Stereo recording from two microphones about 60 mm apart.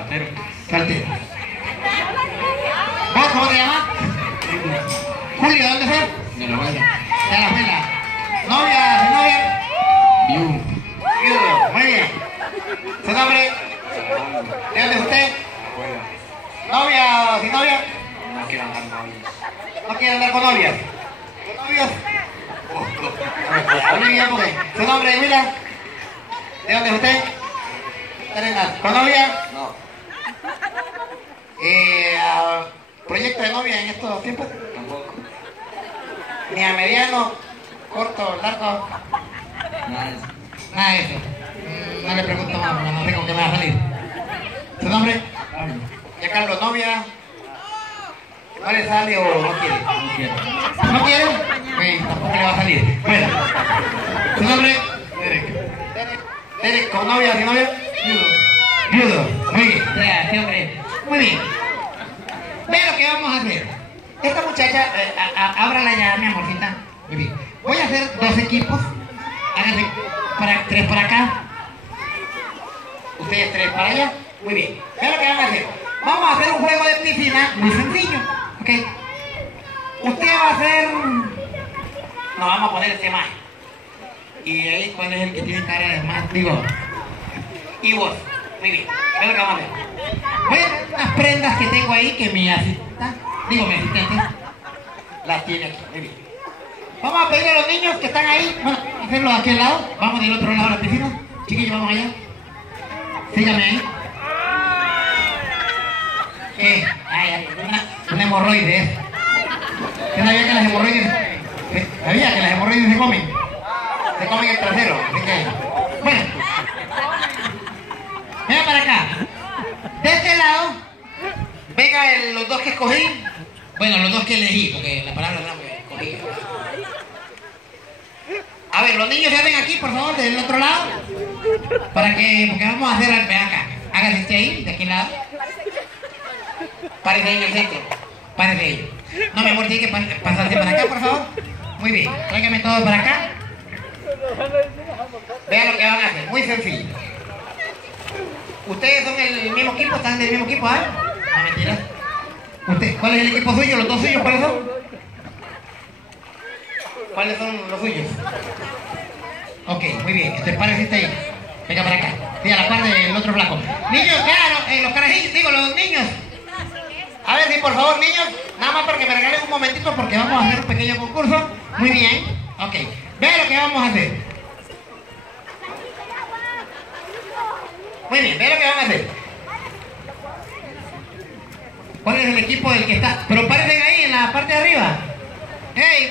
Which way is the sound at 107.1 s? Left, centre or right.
Right.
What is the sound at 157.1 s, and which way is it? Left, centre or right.
A man's voice, centre.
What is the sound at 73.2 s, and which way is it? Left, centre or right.
A man's voice, centre.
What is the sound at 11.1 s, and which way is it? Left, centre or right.
Crowd, right.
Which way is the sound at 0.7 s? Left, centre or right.
Centre.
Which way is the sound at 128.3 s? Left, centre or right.
Centre.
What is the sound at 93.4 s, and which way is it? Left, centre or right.
Speech, right.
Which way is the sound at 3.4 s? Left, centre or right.
Centre.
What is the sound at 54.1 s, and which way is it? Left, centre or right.
Speech, centre.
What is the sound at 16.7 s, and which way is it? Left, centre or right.
A man's voice, right.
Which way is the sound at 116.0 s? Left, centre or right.
Right.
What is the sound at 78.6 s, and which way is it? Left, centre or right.
A child's voice, right.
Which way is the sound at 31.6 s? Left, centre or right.
Right.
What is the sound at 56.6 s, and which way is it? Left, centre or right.
A man's voice, right.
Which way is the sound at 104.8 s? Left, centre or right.
Centre.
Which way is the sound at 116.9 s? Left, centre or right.
Centre.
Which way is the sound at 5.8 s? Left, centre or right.
Right.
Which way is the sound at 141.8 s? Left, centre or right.
Centre.